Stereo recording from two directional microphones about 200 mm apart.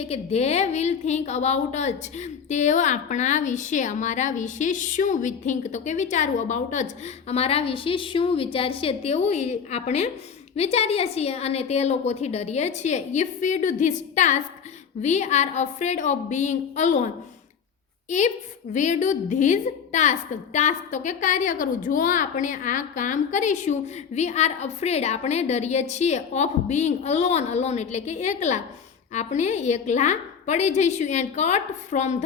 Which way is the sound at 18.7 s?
35° left (ahead or behind).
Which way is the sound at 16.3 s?
35° left (ahead or behind).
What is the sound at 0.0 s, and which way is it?
A woman's voice, 30° left (ahead or behind).